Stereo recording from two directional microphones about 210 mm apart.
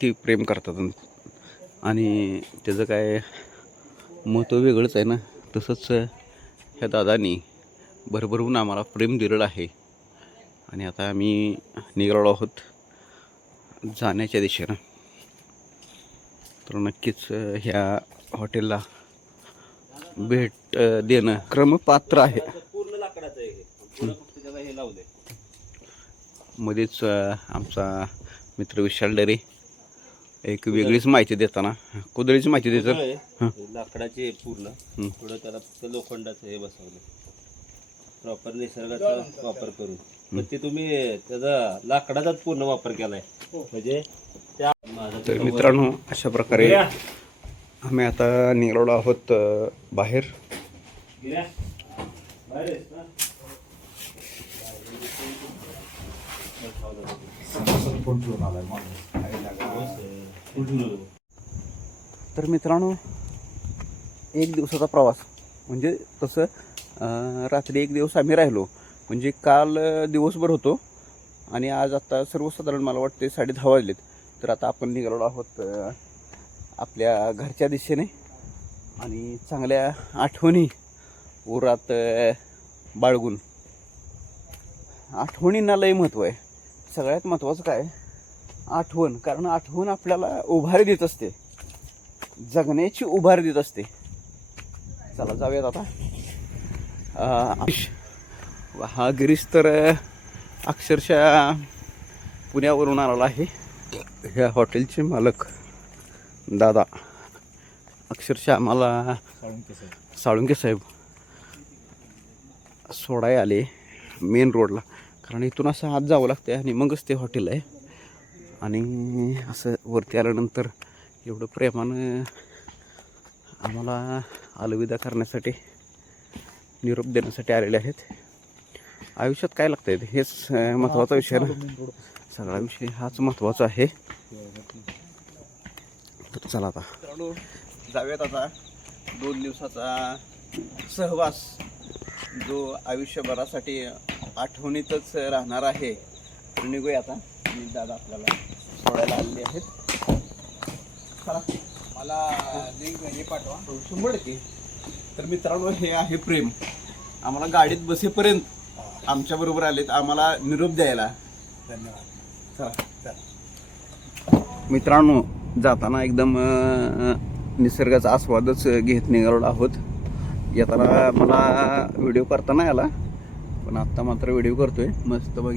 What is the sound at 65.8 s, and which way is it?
Speech, 10° left (ahead or behind).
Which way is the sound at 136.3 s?
20° left (ahead or behind).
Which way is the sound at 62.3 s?
10° left (ahead or behind).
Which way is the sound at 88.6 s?
5° left (ahead or behind).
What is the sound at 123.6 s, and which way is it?
Speech, 15° left (ahead or behind).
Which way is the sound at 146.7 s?
Centre (ahead or behind).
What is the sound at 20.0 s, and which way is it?
Speech, centre (ahead or behind).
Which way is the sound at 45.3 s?
Centre (ahead or behind).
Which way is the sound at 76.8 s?
15° left (ahead or behind).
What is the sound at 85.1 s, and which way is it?
Speech, 15° left (ahead or behind).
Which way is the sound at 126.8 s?
10° left (ahead or behind).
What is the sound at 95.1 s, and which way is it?
Speech, 15° left (ahead or behind).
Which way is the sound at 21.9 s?
20° left (ahead or behind).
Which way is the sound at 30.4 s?
Centre (ahead or behind).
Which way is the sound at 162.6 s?
15° left (ahead or behind).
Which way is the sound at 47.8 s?
Centre (ahead or behind).